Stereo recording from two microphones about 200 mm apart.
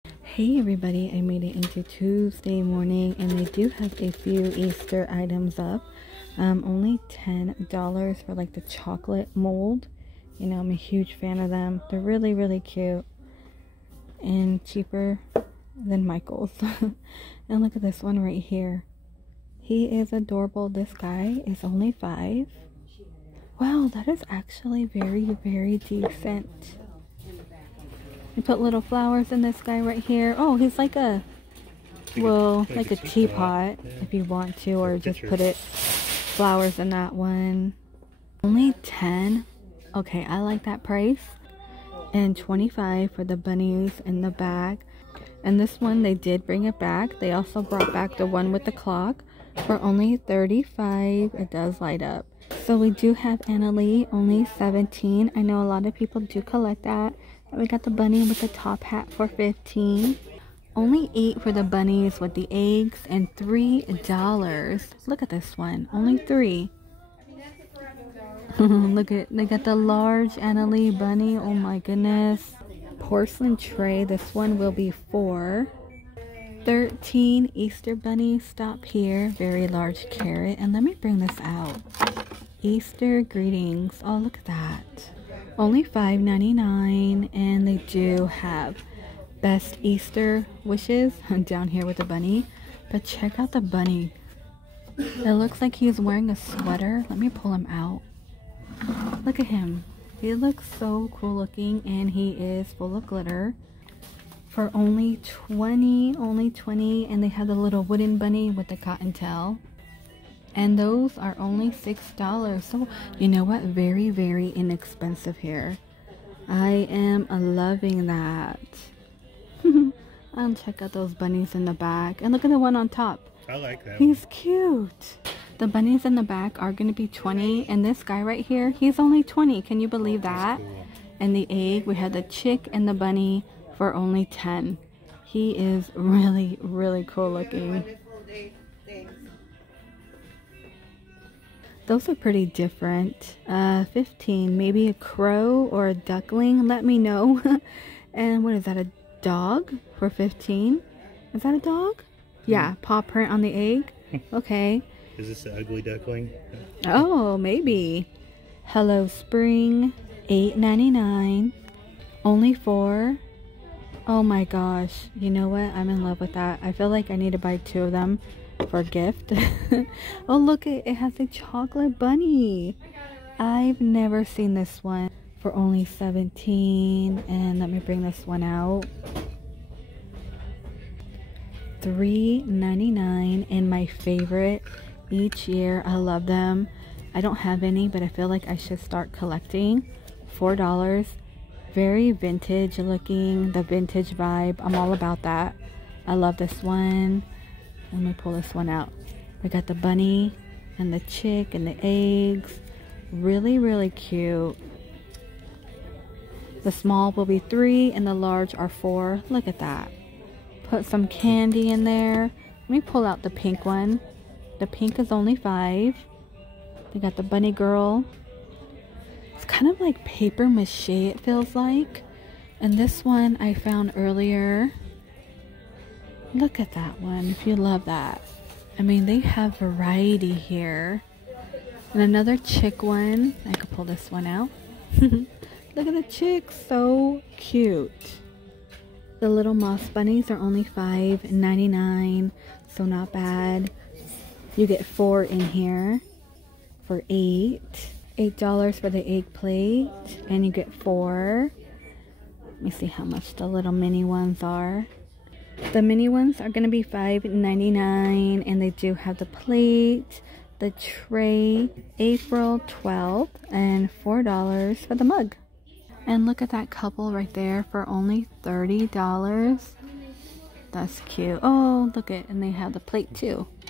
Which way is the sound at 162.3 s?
30° left (ahead or behind).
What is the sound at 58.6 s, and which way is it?
A woman's voice, 15° left (ahead or behind).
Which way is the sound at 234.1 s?
40° left (ahead or behind).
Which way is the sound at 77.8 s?
30° left (ahead or behind).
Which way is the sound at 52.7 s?
20° left (ahead or behind).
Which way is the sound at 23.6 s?
20° left (ahead or behind).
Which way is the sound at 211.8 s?
25° left (ahead or behind).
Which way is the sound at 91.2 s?
15° left (ahead or behind).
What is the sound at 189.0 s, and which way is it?
Speech, 15° left (ahead or behind).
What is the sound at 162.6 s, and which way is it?
A woman's voice, 10° left (ahead or behind).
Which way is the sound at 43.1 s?
25° left (ahead or behind).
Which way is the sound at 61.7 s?
10° left (ahead or behind).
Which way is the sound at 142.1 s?
20° left (ahead or behind).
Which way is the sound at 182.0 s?
35° left (ahead or behind).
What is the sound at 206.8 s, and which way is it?
Speech, 10° left (ahead or behind).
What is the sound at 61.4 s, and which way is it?
Speech, 25° left (ahead or behind).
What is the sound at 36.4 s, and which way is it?
Speech, 20° left (ahead or behind).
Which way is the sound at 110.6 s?
20° left (ahead or behind).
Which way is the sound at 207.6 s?
25° left (ahead or behind).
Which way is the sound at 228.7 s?
40° left (ahead or behind).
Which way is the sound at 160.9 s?
20° left (ahead or behind).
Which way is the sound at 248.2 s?
15° left (ahead or behind).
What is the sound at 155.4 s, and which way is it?
Speech, 55° right (ahead or behind).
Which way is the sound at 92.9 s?
30° left (ahead or behind).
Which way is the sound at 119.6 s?
25° left (ahead or behind).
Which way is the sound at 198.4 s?
10° left (ahead or behind).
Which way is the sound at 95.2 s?
25° left (ahead or behind).